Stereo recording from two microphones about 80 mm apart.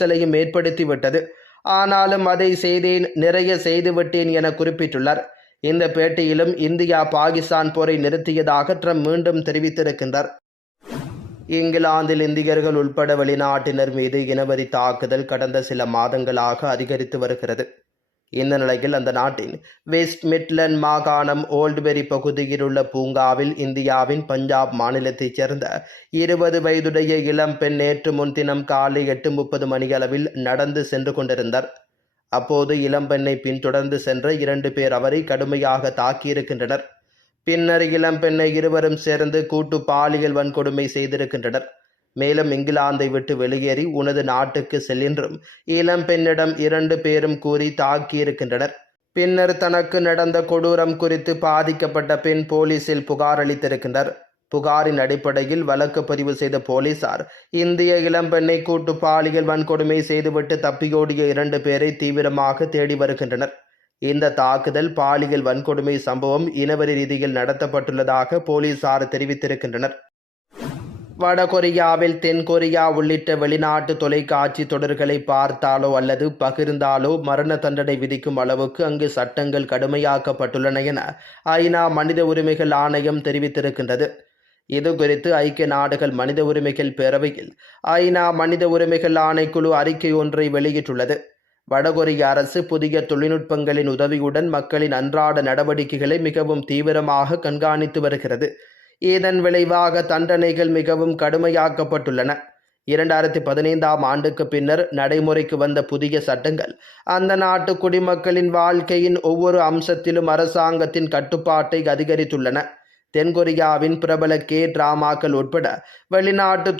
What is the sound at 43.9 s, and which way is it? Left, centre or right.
Speech, left.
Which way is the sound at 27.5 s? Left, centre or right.
Left.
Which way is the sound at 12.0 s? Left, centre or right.
Left.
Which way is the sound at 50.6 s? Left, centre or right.
Right.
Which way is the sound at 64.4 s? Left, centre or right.
Left.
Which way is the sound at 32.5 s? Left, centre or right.
Left.